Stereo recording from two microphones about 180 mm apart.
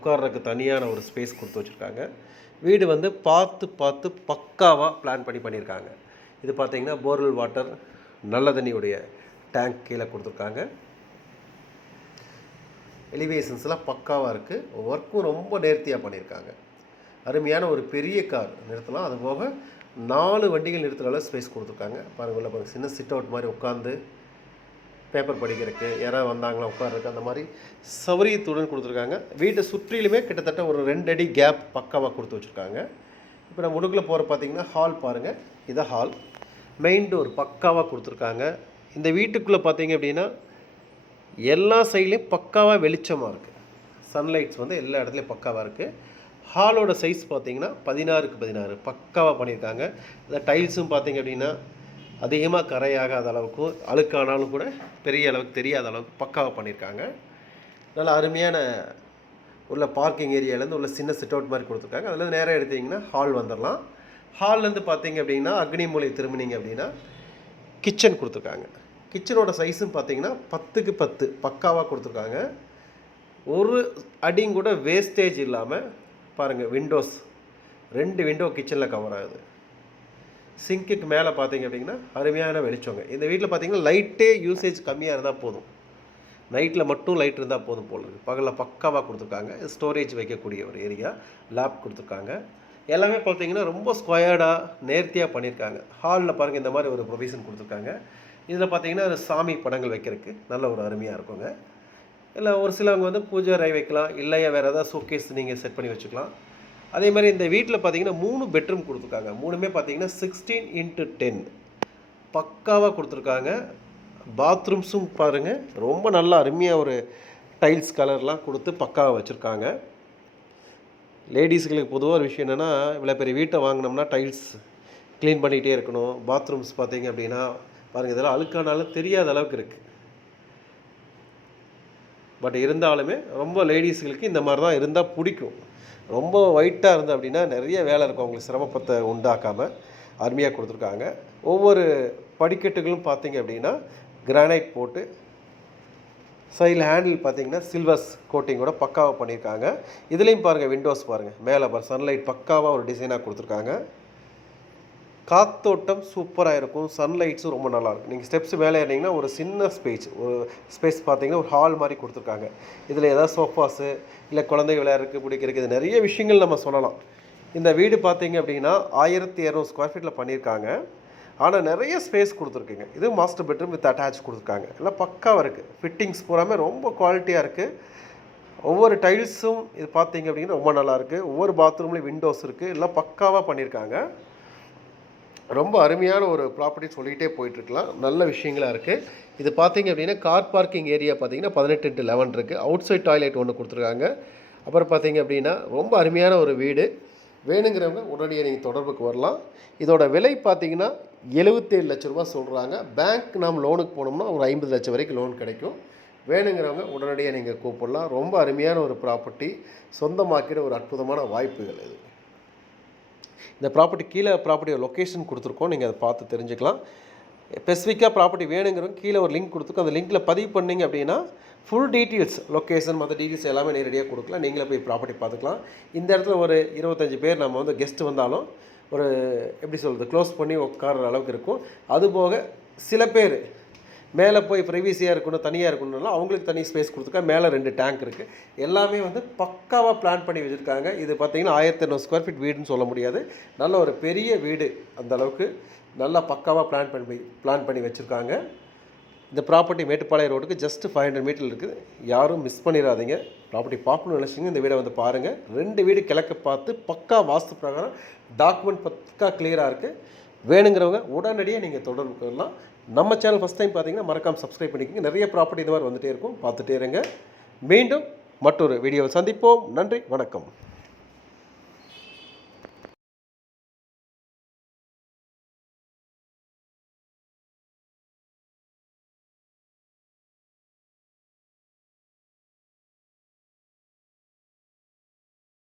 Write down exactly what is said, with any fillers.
உட்கார்றதுக்கு தனியான ஒரு ஸ்பேஸ் கொடுத்து வச்சுருக்காங்க. வீடு வந்து பார்த்து பார்த்து பக்காவாக பிளான் பண்ணி பண்ணியிருக்காங்க. இது பார்த்திங்கன்னா போர்வெல் வாட்டர் நல்ல தண்ணியுடைய டேங்க் கீழே கொடுத்துருக்காங்க. எலிவேஷன்ஸ்லாம் பக்காவாக இருக்குது. ஒர்க்கும் ரொம்ப நேர்த்தியாக பண்ணியிருக்காங்க. அருமையான ஒரு பெரிய கார் நிறுத்தலாம். அது போக நாலு வண்டிகள் நிறுத்துகிற அளவு ஸ்பேஸ் கொடுத்துருக்காங்க. பாருங்கள், பாருங்கள் சின்ன சிட் அவுட் மாதிரி உட்காந்து பேப்பர் படிக்கிறதுக்கு, யாராவது வந்தாங்களா உட்கார்றதுக்கு அந்த மாதிரி சௌகரியத்துடன் கொடுத்துருக்காங்க. வீட்டை சுற்றிலுமே கிட்டத்தட்ட ஒரு ரெண்டு அடி கேப் பக்காவாக கொடுத்து வச்சுருக்காங்க. இப்போ நம்ம முடுக்கில் போகிற பார்த்திங்கன்னா ஹால் பாருங்கள். இதான் ஹால். மெயின் டோர் பக்காவாக கொடுத்துருக்காங்க. இந்த வீட்டுக்குள்ளே பார்த்திங்க அப்படின்னா எல்லா சைட்லேயும் பக்காவாக வெளிச்சமாக இருக்குது. சன்லைட்ஸ் வந்து எல்லா இடத்துலையும் பக்காவாக இருக்குது. ஹாலோட சைஸ் பார்த்திங்கன்னா பதினாறுக்கு பதினாறு பக்காவாக பண்ணியிருக்காங்க. இந்த டைல்ஸும் பார்த்திங்க அப்படின்னா அதிகமாக கரையாகாத அளவுக்கும் அழுக்கானாலும் கூட பெரிய அளவுக்கு தெரியாத அளவுக்கு பக்காவாக பண்ணியிருக்காங்க. நல்லா அருமையான உள்ள பார்க்கிங் ஏரியாவிலேருந்து உள்ள சின்ன சிட் அவுட் மாதிரி கொடுத்துருக்காங்க. அதில் நேராக எடுத்திங்கன்னா ஹால் வந்துடலாம். ஹால்லேருந்து பார்த்திங்க அப்படின்னா அக்னி மூலை திரும்பினீங்க அப்படின்னா கிச்சன் கொடுத்துருக்காங்க. கிச்சனோட சைஸும் பார்த்திங்கன்னா பத்துக்கு பத்து பக்காவாக கொடுத்துருக்காங்க. ஒரு அடியும் கூட வேஸ்டேஜ் இல்லாமல் பாருங்கள். விண்டோஸ் ரெண்டு விண்டோ கிச்சனில் கவர் ஆகுது. சிங்க்குக்கு மேலே பார்த்தீங்க அப்படின்னா அருமையான வெளிச்சங்க. இந்த வீட்டில் பார்த்தீங்கன்னா லைட்டே யூசேஜ் கம்மியாக இருந்தால் போதும். நைட்டில் மட்டும் லைட் இருந்தால் போதும் போல் இருக்குது. பகலில் பக்காவாக கொடுத்துருக்காங்க. ஸ்டோரேஜ் வைக்கக்கூடிய ஒரு ஏரியா லேப் கொடுத்துருக்காங்க. எல்லாமே பார்த்தீங்கன்னா ரொம்ப ஸ்கொயர்டாக நேர்த்தியாக பண்ணியிருக்காங்க. ஹாலில் பாருங்கள் இந்த மாதிரி ஒரு ப்ரொவிஷன் கொடுத்துருக்காங்க. இதில் பார்த்தீங்கன்னா ஒரு சாமி படங்கள் வைக்கிறதுக்கு நல்ல ஒரு அருமையாக இருக்குங்க. இல்லை ஒரு சிலவங்க வந்து பூஜை அறை வைக்கலாம், இல்லையா வேறு ஏதாவது ஷோகேஸ் நீங்கள் செட் பண்ணி வச்சுக்கலாம். அதே மாதிரி இந்த வீட்டில் பார்த்தீங்கன்னா மூணு பெட்ரூம் கொடுத்துருக்காங்க. மூணுமே பார்த்தீங்கன்னா சிக்ஸ்டீன் இன்ட்டு டென் பக்காவாக கொடுத்துருக்காங்க. பாத்ரூம்ஸும் பாருங்கள் ரொம்ப நல்லா அருமையாக ஒரு டைல்ஸ் கலர்லாம் கொடுத்து பக்காவாக வச்சுருக்காங்க. லேடிஸுங்களுக்கு பொதுவாக ஒரு விஷயம் என்னென்னா, இவ்வளோ பெரிய வீட்டை வாங்கினோம்னா டைல்ஸ் க்ளீன் பண்ணிகிட்டே இருக்கணும். பாத்ரூம்ஸ் பார்த்தீங்க அப்படின்னா பாருங்கள் இதெல்லாம் அழுக்கானாலும் தெரியாத அளவுக்கு இருக்குது. பட் இருந்தாலுமே ரொம்ப லேடிஸுகளுக்கு இந்த மாதிரி தான் இருந்தால் பிடிக்கும். ரொம்ப ஒயிட்டாக இருந்தது அப்படின்னா நிறைய வேலை இருக்கும், அவங்களுக்கு சிரமப்பத்தை உண்டாக்காமல் அருமையாக கொடுத்துருக்காங்க. ஒவ்வொரு படிக்கட்டுகளும் பார்த்திங்க அப்படின்னா கிரானைட் போட்டு சைடில் ஹேண்டில் பார்த்திங்கன்னா சில்வர்ஸ் கோட்டிங்கோட பக்காவாக பண்ணியிருக்காங்க. இதுலேயும் பாருங்கள் விண்டோஸ் பாருங்கள், மேலே பாரு சன்லைட் பக்காவாக ஒரு டிசைனாக கொடுத்துருக்காங்க. காத்தோட்டம் சூப்பராக இருக்கும். சன்லைட்ஸும் ரொம்ப நல்லாயிருக்கும். நீங்கள் ஸ்டெப்ஸ் மேலே ஏறினீங்கன்னா ஒரு சின்ன ஸ்பேஸ் ஒரு ஸ்பேஸ் பார்த்தீங்கன்னா ஒரு ஹால் மாதிரி கொடுத்துருக்காங்க. இதில் ஏதாவது சோஃபாஸு இல்லை குழந்தைங்க விளையாடுறதுக்கு பிடிக்கிறதுக்கு இது நிறைய விஷயங்கள் நம்ம சொல்லலாம். இந்த வீடு பார்த்தீங்க அப்படின்னா ஆயிரத்தி இரநூறு ஸ்கொயர் ஃபீட்டில் பண்ணியிருக்காங்க. ஆனால் நிறைய ஸ்பேஸ் கொடுத்துருக்குங்க. இது மாஸ்டர் பெட்ரூம் வித் அட்டாச் கொடுத்துருக்காங்க. எல்லாம் பக்காவாக இருக்குது. ஃபிட்டிங்ஸ் பூராமே ரொம்ப குவாலிட்டியாக இருக்குது. ஒவ்வொரு டைல்ஸும் இது பார்த்தீங்க அப்படின்னா ரொம்ப நல்லாயிருக்கு. ஒவ்வொரு பாத்ரூம்லேயும் விண்டோஸ் இருக்குது. எல்லாம் பக்காவாக பண்ணியிருக்காங்க. ரொம்ப அருமையான ஒரு ப்ராப்பர்ட்டி சொல்லிகிட்டே போயிட்டுருக்கலாம். நல்ல விஷயங்களாக இருக்குது. இது பார்த்திங்க அப்படின்னா கார் பார்க்கிங் ஏரியா பார்த்திங்கன்னா பதினெட்டு இன்ட்டு லெவன் இருக்குது. அவுட் சைட் டாய்லெட் ஒன்று கொடுத்துருக்காங்க. அப்புறம் பார்த்திங்க அப்படின்னா ரொம்ப அருமையான ஒரு வீடு. வேணுங்கிறவங்க உடனடியாக நீங்கள் தொடர்புக்கு வரலாம். இதோட விலை பார்த்திங்கன்னா எழுபத்தேழு லட்ச ரூபா சொல்கிறாங்க. பேங்க் நாம் லோனுக்கு போனோம்னா ஒரு ஐம்பது லட்சம் வரைக்கும் லோன் கிடைக்கும். வேணுங்கிறவங்க உடனடியாக நீங்கள் கூப்பிடலாம். ரொம்ப அருமையான ஒரு ப்ராப்பர்ட்டி, சொந்தமாக்கிற ஒரு அற்புதமான வாய்ப்புகள் இது. இந்த ப்ராப்பர்ட்டி கீழே ப்ராப்பர்ட்டியோட லொக்கேஷன் கொடுத்துருக்கோம், நீங்கள் அதை பார்த்து தெரிஞ்சுக்கலாம். ஸ்பெசிஃபிக்காக ப்ராப்பர்ட்டி வேணுங்கிறவங்க கீழே ஒரு லிங்க் கொடுத்துருக்கோம். அந்த லிங்க்கில் பதிவு பண்ணிங்க அப்படின்னா ஃபுல் டீட்டெயில்ஸ், லொக்கேஷன் மற்ற டீட்டெயில்ஸ் எல்லாமே நேரடியாக கொடுக்கலாம். நீங்களே போய் ப்ராப்பர்ட்டி பார்த்துக்கலாம். இந்த இடத்துல ஒரு இருபத்தஞ்சி பேர் நம்ம வந்து கெஸ்ட்டு வந்தாலும் ஒரு எப்படி சொல்கிறது க்ளோஸ் பண்ணி உட்கார்ற அளவுக்கு இருக்கும். அதுபோக சில பேர் மேலே போய் ப்ரைவசியாக இருக்கணும், தனியாக இருக்கணும்னாலும் அவங்களுக்கு தனி ஸ்பேஸ் கொடுத்துருக்கா. மேலே ரெண்டு டேங்க் இருக்குது. எல்லாமே வந்து பக்காவாக பிளான் பண்ணி வச்சுருக்காங்க. இது பார்த்திங்கன்னா ஆயிரத்தி இரநூறு ஸ்கொயர் ஃபீட் வீடுன்னு சொல்ல முடியாது. நல்ல ஒரு பெரிய வீடு, அந்த அளவுக்கு நல்லா பக்காவாக பிளான் பண்ணி பிளான் பண்ணி வச்சுருக்காங்க. இந்த ப்ராப்பர்ட்டி மேட்டுப்பாளையம் ரோடுக்கு ஜஸ்ட் ஃபைவ் ஹண்ட்ரட் மீட்டர் இருக்குது. யாரும் மிஸ் பண்ணிடாதீங்க. ப்ராப்பர்ட்டி பார்க்கணும்னு நினச்சிங்க இந்த வீடை வந்து பாருங்கள். ரெண்டு வீடு கிழக்க பார்த்து பக்கா வாஸ்து பிரகாரம் டாக்குமெண்ட் பக்கா கிளியராக இருக்குது. வேணுங்கிறவங்க உடனடியாக நீங்கள் தொடர்பு கொள்ளலாம். நம்ம சேனல் ஃபஸ்ட் டைம் பார்த்தீங்கன்னா மறக்காமல் சப்ஸ்கிரைப் பண்ணிக்கோங்க. நிறைய ப்ராப்பர்ட்டி இந்த மாதிரி வந்துகிட்டே இருக்கும், பார்த்துட்டே இருங்க. மீண்டும் மற்றொரு வீடியோவை சந்திப்போம். நன்றி, வணக்கம்.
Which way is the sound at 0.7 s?
5° left (ahead or behind).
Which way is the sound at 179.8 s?
Centre (ahead or behind).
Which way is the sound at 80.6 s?
10° left (ahead or behind).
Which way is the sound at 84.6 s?
15° left (ahead or behind).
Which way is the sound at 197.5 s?
20° left (ahead or behind).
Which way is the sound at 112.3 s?
5° left (ahead or behind).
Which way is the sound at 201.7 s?
20° left (ahead or behind).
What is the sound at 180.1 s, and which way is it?
A man's voice, 20° right (ahead or behind).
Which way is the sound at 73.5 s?
10° left (ahead or behind).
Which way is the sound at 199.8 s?
5° right (ahead or behind).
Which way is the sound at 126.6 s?
20° left (ahead or behind).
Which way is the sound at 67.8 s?
Centre (ahead or behind).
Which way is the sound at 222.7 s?
25° left (ahead or behind).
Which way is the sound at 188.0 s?
20° left (ahead or behind).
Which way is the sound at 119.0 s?
5° left (ahead or behind).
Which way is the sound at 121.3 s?
5° left (ahead or behind).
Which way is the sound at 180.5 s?
5° right (ahead or behind).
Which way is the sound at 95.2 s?
10° left (ahead or behind).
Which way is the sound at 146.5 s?
5° right (ahead or behind).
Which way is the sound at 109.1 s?
15° left (ahead or behind).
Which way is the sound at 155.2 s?
Centre (ahead or behind).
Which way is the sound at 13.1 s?
15° left (ahead or behind).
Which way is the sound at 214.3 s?
Centre (ahead or behind).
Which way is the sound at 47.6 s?
10° left (ahead or behind).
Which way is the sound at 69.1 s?
20° left (ahead or behind).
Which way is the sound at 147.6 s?
5° left (ahead or behind).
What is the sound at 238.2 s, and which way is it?
Speech, 20° left (ahead or behind).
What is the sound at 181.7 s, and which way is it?
A man's voice, centre (ahead or behind).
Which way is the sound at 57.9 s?
25° left (ahead or behind).